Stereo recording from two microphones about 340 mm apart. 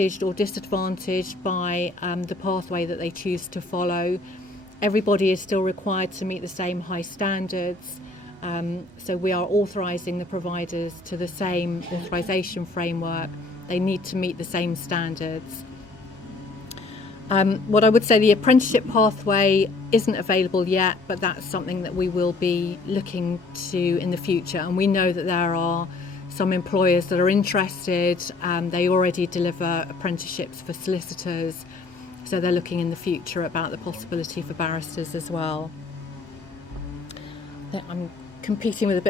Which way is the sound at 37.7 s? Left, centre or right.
Centre.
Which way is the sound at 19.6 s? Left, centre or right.
Left.